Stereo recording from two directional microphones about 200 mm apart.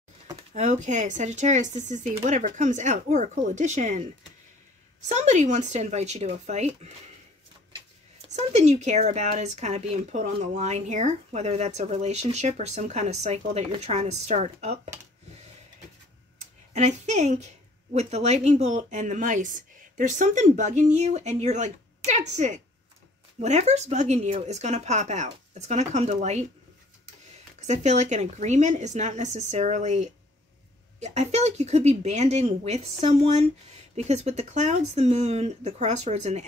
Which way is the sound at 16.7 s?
35° right (ahead or behind).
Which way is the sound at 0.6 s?
35° right (ahead or behind).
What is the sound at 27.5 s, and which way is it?
A woman's voice, 35° right (ahead or behind).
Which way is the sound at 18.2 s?
35° right (ahead or behind).